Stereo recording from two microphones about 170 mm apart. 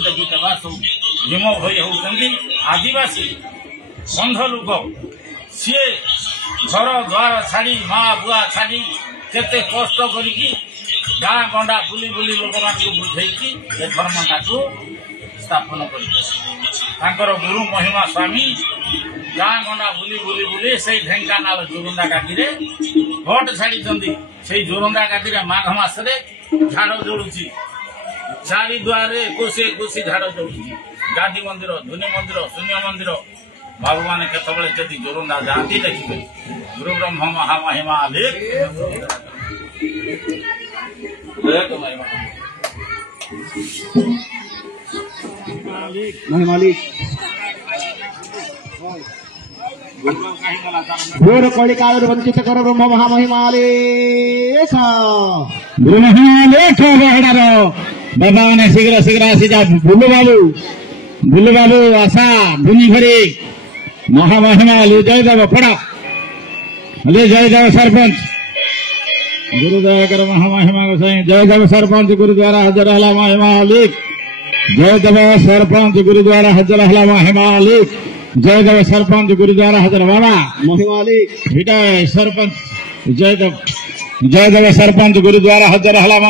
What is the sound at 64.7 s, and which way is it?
A man's voice, 90° right.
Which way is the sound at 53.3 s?
50° right (ahead or behind).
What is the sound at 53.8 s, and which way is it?
A man's voice, 90° right.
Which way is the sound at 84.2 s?
65° right (ahead or behind).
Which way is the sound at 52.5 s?
55° right (ahead or behind).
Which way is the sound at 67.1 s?
90° right.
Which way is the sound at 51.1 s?
80° right.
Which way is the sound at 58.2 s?
75° right (ahead or behind).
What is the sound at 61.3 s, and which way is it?
A man's voice, 90° right.